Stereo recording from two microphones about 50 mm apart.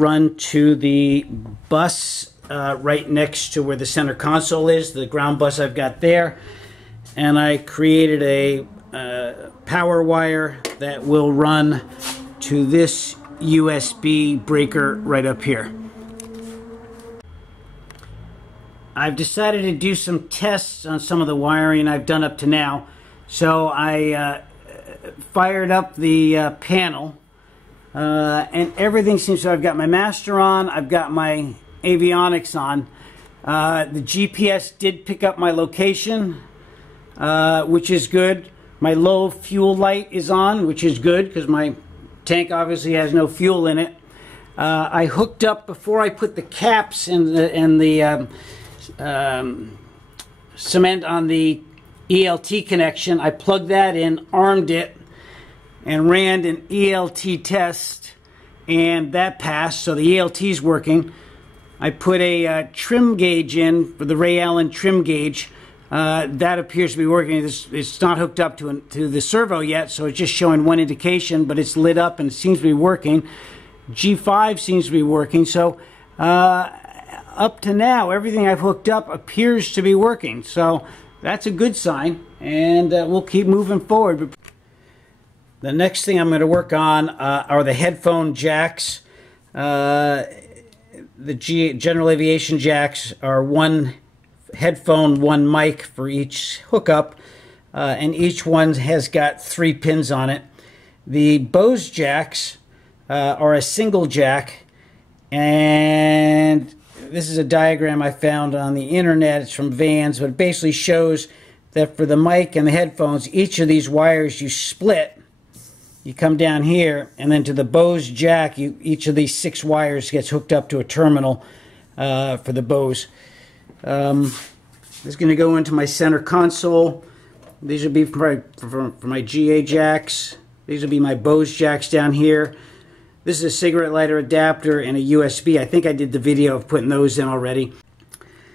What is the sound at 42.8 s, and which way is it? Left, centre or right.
A man's voice, left.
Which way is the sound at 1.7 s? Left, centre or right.
Centre.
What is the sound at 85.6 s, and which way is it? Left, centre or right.
Speech, centre.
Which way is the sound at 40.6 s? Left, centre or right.
Centre.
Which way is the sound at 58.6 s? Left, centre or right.
Centre.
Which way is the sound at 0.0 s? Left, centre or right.
Centre.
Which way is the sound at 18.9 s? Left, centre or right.
Left.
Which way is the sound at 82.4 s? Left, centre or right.
Centre.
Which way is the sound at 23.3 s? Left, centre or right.
Left.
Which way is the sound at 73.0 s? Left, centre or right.
Left.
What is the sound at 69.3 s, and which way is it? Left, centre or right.
Speech, centre.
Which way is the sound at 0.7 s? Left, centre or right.
Centre.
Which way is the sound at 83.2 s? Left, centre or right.
Left.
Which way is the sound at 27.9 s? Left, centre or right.
Left.